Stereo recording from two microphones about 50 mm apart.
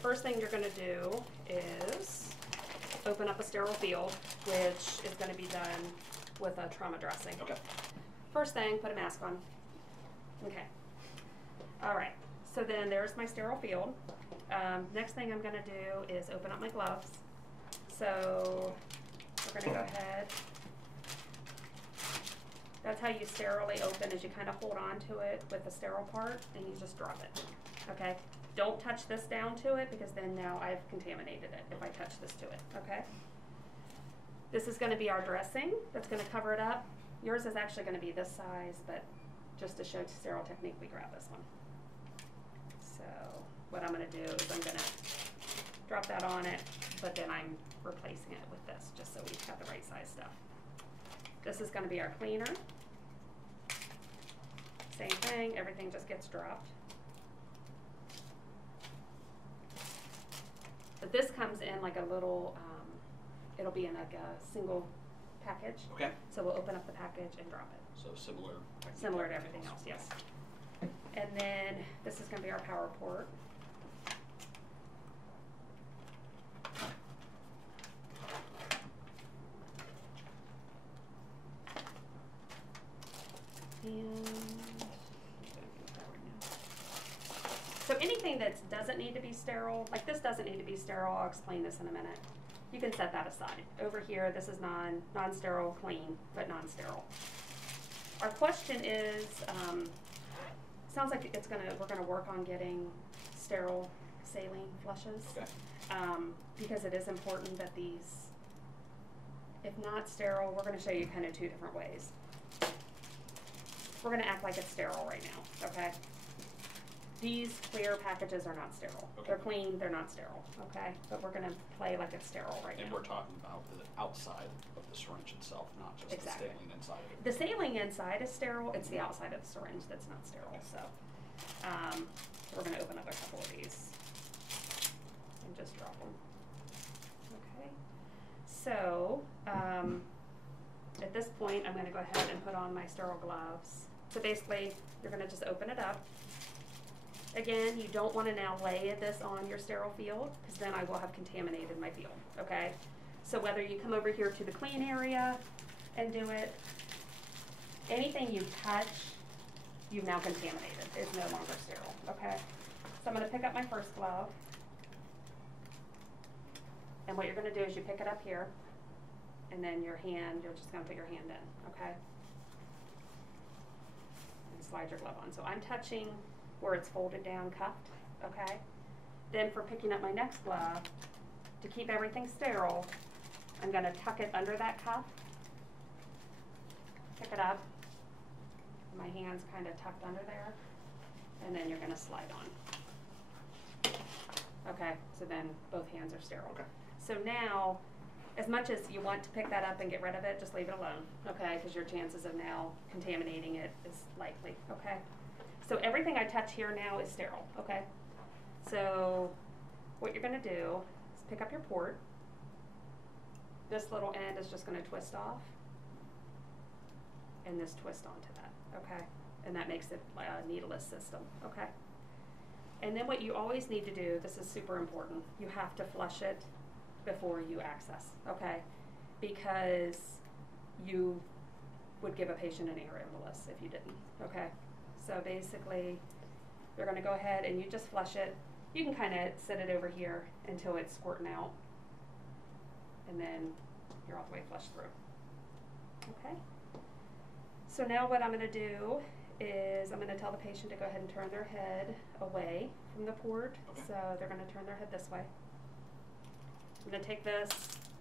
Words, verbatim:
First thing you're going to do is open up a sterile field, which is going to be done with a trauma dressing. Okay. First thing, put a mask on. Okay. All right. So then there's my sterile field. Um, next thing I'm going to do is open up my gloves. So we're going to go ahead. That's how you sterilely open, is you kind of hold on to it with the sterile part and you just drop it. Okay? Don't touch this down to it, because then now I've contaminated it if I touch this to it. Okay? This is going to be our dressing that's going to cover it up. Yours is actually going to be this size, but just to show sterile technique, we grab this one. So what I'm going to do is I'm going to drop that on it, but then I'm replacing it with this just so we've got the right size stuff. This is going to be our cleaner. Same thing, everything just gets dropped. But this comes in like a little, um, it'll be in like a single package. Okay. So we'll open up the package and drop it. So similar. Similar to everything else, yes. And then this is going to be our power port. And so anything that doesn't need to be sterile, like this doesn't need to be sterile, I'll explain this in a minute. You can set that aside. Over here, this is non, non-sterile, clean, but non-sterile. Our question is, um, sounds like it's gonna, we're gonna work on getting sterile saline flushes. Okay. Um, because it is important that these, if not sterile, we're gonna show you kind of two different ways. We're going to act like it's sterile right now, okay? These clear packages are not sterile. Okay. They're clean, they're not sterile, okay? But we're going to play like it's sterile right and now. And we're talking about the outside of the syringe itself, not just exactly. the saline inside of it. The saline inside is sterile, it's the outside of the syringe that's not sterile. Okay. So um, we're going to open up a couple of these and just drop them. Okay. So um, at this point, I'm going to go ahead and put on my sterile gloves. So basically, you're going to just open it up. Again, you don't want to now lay this on your sterile field, because then I will have contaminated my field, okay? So whether you come over here to the clean area and do it, anything you touch, you've now contaminated. It's no longer sterile, okay? So I'm going to pick up my first glove. And what you're going to do is you pick it up here, and then your hand, you're just going to put your hand in, okay? Slide your glove on. So I'm touching where it's folded down, cupped, okay? Then for picking up my next glove, to keep everything sterile, I'm going to tuck it under that cuff, pick it up, my hand's kind of tucked under there, and then you're going to slide on. Okay, so then both hands are sterile. Okay. So now, as much as you want to pick that up and get rid of it, just leave it alone, okay? Because your chances of now contaminating it is likely, okay? So everything I touch here now is sterile, okay? So what you're going to do is pick up your port. This little end is just going to twist off, and this twist onto that, okay? And that makes it a needleless system, okay? And then what you always need to do, this is super important, you have to flush it before you access, okay? Because you would give a patient an air embolus if you didn't, okay? So basically, you're gonna go ahead and you just flush it. You can kind of set it over here until it's squirting out, and then you're all the way flushed through, okay? So now what I'm gonna do is I'm gonna tell the patient to go ahead and turn their head away from the port. Okay. So they're gonna turn their head this way. I'm going to take this,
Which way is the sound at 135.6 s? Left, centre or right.
Centre.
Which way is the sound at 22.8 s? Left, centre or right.
Centre.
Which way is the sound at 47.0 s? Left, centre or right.
Centre.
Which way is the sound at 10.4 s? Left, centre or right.
Centre.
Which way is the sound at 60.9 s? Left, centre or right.
Centre.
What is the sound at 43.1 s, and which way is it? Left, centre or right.
Speech, centre.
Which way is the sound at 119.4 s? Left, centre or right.
Centre.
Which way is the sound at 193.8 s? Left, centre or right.
Centre.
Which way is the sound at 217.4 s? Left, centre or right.
Centre.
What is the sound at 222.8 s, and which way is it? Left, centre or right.
A woman's voice, centre.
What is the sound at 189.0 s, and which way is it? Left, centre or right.
A woman's voice, centre.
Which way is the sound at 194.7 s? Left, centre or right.
Centre.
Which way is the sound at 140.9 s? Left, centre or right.
Centre.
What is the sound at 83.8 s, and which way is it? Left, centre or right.
Music, centre.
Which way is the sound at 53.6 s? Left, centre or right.
Centre.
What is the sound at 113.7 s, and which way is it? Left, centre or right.
Speech, centre.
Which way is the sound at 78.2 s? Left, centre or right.
Centre.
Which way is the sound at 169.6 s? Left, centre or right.
Centre.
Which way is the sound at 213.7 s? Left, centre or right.
Centre.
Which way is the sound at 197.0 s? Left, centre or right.
Centre.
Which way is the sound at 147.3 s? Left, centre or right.
Centre.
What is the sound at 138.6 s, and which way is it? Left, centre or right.
A woman's voice, centre.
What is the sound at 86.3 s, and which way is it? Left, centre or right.
Crumpling, centre.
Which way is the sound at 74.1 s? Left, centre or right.
Centre.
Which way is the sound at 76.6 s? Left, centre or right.
Centre.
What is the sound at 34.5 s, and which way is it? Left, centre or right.
Speech, centre.